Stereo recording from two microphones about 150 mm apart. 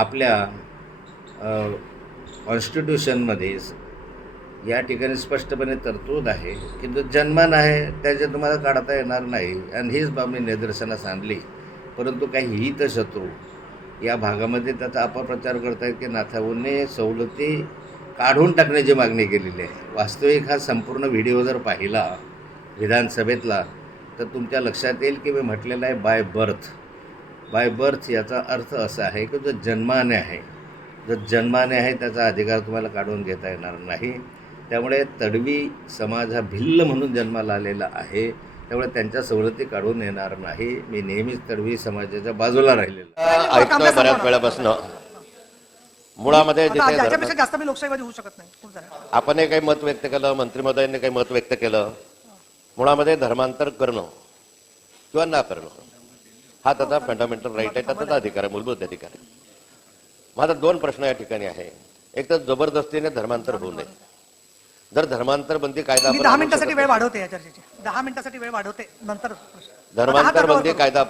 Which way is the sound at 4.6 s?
15° right (ahead or behind).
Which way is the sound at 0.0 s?
20° right (ahead or behind).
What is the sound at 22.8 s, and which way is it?
A man's voice, 15° right (ahead or behind).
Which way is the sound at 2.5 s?
20° right (ahead or behind).